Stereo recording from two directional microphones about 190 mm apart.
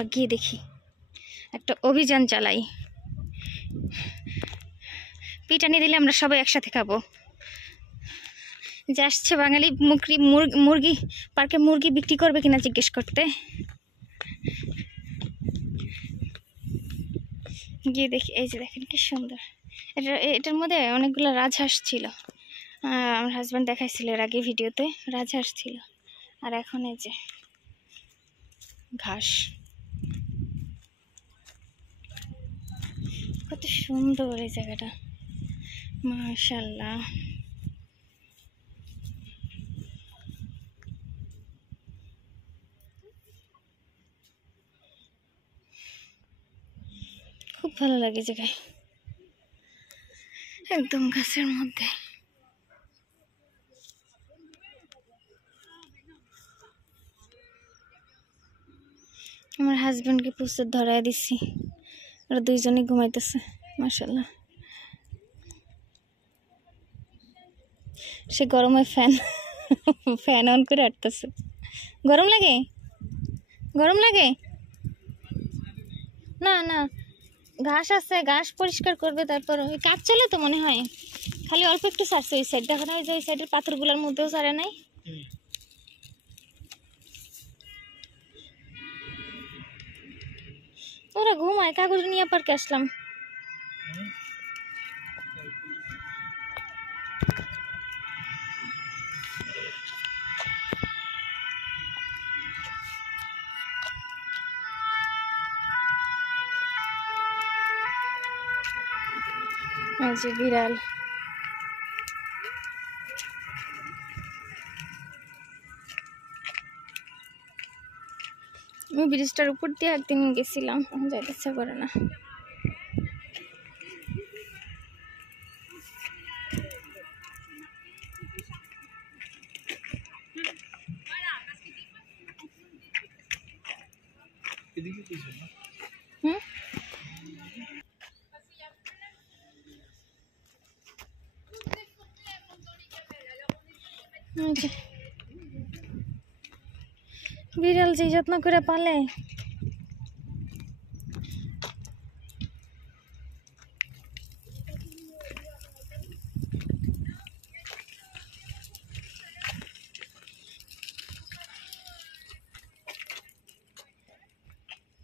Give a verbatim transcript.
গিয়ে দেখি, একটা অভিযান চালাই। পিটানি দিলে আমরা সবাই একসাথে খাবো। যে আসছে বাঙালি মুরগি মুরগি পার্কে মুরগি বিক্রি করবে কিনা জিজ্ঞেস করতে। গিয়ে দেখি, এই যে দেখেন কি সুন্দর। এটা এটার মধ্যে অনেকগুলো রাজহাঁস ছিল। আমার হাজব্যান্ড দেখাইছিল এর আগে ভিডিওতে, রাজহাঁস ছিল। আর এখন এই যে ঘাস, কত সুন্দর এই জায়গাটা, মাশাআল্লাহ। খুব ভালো লাগে জায়গায়, একদম গাছের মধ্যে। আমার হাজবেন্ডকে প্রচুর ধরায় দিছি, ওরা দুইজনে ঘুমাইতেছে মাশাআল্লাহ। সে গরমে ফ্যান ফ্যান অন করে হাঁটতেছে। গরম লাগে, গরম লাগে না না, ঘাস আছে, ঘাস পরিষ্কার করবে। তারপর ওই কাজ চলে তো মনে হয়, খালি অল্প একটু ছাড়ছে ওই সাইড। দেখো না ওই যে ওই সাইডের পাথরগুলোর মধ্যেও ছাড়ে নাই। ওরা ঘুমায়, কাগজ নিয়ে পার্কে আসলাম। এই যে বিড়াল, আমি ব্রিজটার উপর দিয়ে একদিন গেছিলাম, যাইতে ইচ্ছা করে না। হুম বিড়াল যে যত্ন করে পালে,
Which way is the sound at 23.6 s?
15° right (ahead or behind).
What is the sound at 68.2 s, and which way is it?
Speech, 40° right (ahead or behind).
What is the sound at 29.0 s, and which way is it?
Speech, 20° right (ahead or behind).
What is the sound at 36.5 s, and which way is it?
Speech, 5° right (ahead or behind).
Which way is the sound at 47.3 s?
40° right (ahead or behind).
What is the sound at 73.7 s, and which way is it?
Speech, 50° right (ahead or behind).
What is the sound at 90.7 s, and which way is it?
A woman's voice, 30° right (ahead or behind).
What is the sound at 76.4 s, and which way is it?
Speech, 40° right (ahead or behind).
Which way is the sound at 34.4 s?
15° right (ahead or behind).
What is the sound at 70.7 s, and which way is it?
Speech, 35° right (ahead or behind).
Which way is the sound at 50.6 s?
10° right (ahead or behind).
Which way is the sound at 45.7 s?
30° right (ahead or behind).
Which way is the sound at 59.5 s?
25° right (ahead or behind).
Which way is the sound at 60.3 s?
40° right (ahead or behind).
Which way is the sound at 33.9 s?
5° left (ahead or behind).